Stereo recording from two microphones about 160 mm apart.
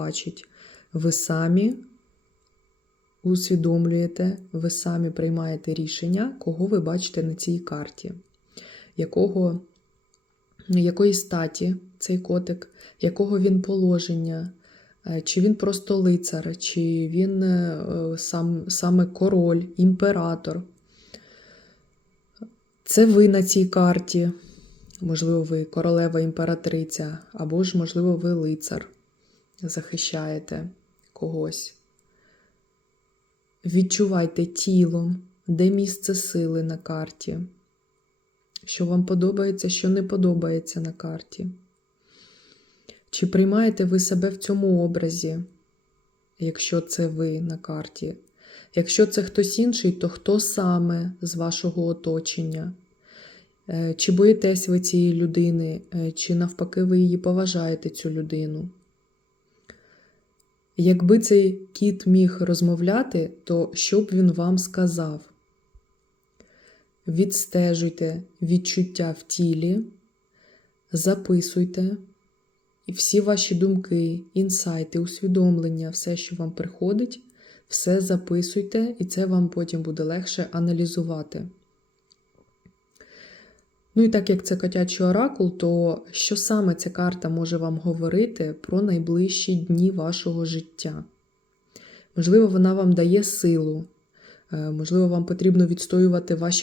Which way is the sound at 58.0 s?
30° left (ahead or behind).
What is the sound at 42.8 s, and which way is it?
Speech, 30° left (ahead or behind).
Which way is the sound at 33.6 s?
30° left (ahead or behind).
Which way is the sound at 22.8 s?
35° left (ahead or behind).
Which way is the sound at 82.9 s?
35° left (ahead or behind).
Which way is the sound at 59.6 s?
35° left (ahead or behind).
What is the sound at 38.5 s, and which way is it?
Tick, 35° left (ahead or behind).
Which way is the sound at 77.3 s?
30° left (ahead or behind).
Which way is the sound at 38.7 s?
30° left (ahead or behind).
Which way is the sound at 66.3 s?
35° left (ahead or behind).